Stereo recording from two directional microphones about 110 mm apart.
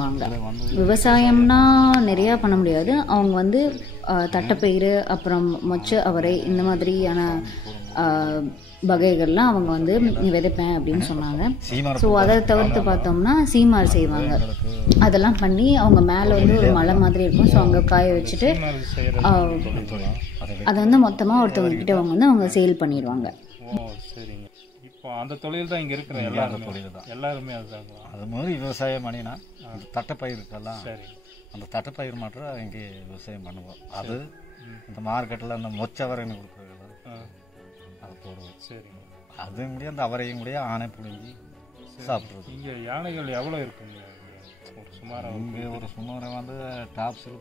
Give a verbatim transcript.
விவசாயம்னா நிறையா பண்ண முடியாது. அவங்க வந்து தட்டைப்பயிறு அப்புறம் மொச்சை அவரை இந்த மாதிரியான வகைகள்லாம் அவங்க வந்து விதைப்பேன் அப்படின்னு சொன்னாங்க. ஸோ அதை தவிர்த்து பார்த்தோம்னா சீமார் செய்வாங்க. அதெல்லாம் பண்ணி அவங்க மேலே வந்து ஒரு மலை மாதிரி இருக்கும். ஸோ அங்கே காய வச்சுட்டு அதை வந்து மொத்தமாக ஒருத்தவங்க கிட்ட அவங்க வந்து அவங்க சேல் பண்ணிடுவாங்க. இப்போ அந்த தொழில் தான் இங்கே இருக்கிற எல்லாரும் தொழில் தான் எல்லாருமே அதுதான். அது மாதிரி விவசாயம் பண்ணினா அந்த தட்டைப்பயிருக்கெல்லாம் சரி அந்த தட்டைப்பயிர் மாற்றம் இங்கே விவசாயம் பண்ணுவோம். அது இந்த மார்க்கெட்டில் அந்த மொச்சை அவரைன்னு கொடுக்குறது அது போடுவோம். சரி அது முடியும் அந்த அவரையும் முடிய ஆணை புழிஞ்சி சாப்பிட்றது. இங்கே யானைகள் எவ்வளோ இருக்குங்க? ஒரு சுமாராக இங்கே ஒரு சுமாராக வந்து டாப்ஸ்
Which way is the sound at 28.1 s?
25° left (ahead or behind).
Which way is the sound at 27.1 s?
40° right (ahead or behind).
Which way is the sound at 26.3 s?
20° left (ahead or behind).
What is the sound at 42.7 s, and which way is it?
A man's voice, 45° right (ahead or behind).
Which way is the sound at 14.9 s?
40° left (ahead or behind).